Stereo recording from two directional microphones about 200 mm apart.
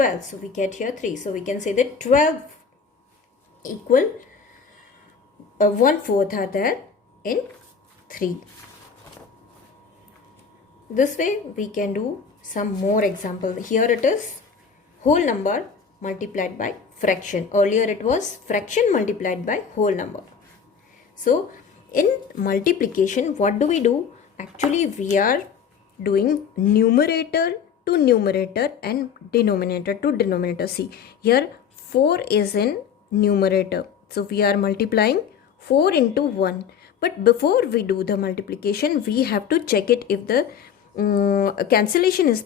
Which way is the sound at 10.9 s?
40° left (ahead or behind).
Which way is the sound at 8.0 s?
45° left (ahead or behind).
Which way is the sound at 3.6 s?
40° left (ahead or behind).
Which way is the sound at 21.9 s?
45° left (ahead or behind).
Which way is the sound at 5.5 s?
45° left (ahead or behind).